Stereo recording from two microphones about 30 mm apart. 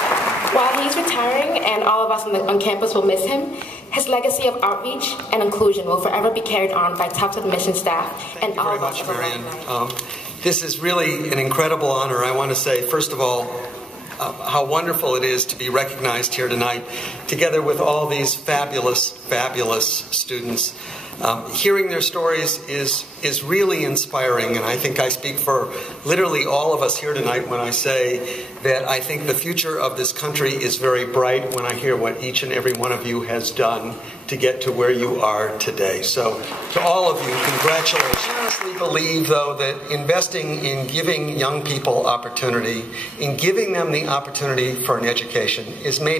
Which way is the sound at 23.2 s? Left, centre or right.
Left.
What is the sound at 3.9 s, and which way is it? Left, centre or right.
A woman's voice, left.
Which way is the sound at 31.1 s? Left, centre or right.
Left.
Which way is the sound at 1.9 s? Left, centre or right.
Left.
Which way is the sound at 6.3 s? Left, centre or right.
Left.